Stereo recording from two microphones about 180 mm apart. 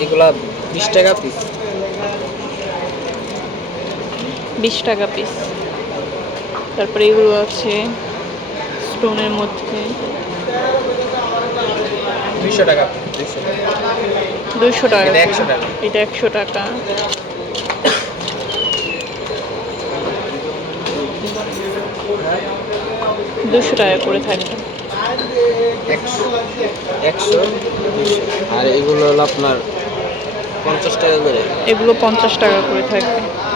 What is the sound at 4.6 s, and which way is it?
Speech, centre (ahead or behind).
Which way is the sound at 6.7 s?
5° right (ahead or behind).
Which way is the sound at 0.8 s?
40° left (ahead or behind).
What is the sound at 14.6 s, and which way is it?
Speech, 5° right (ahead or behind).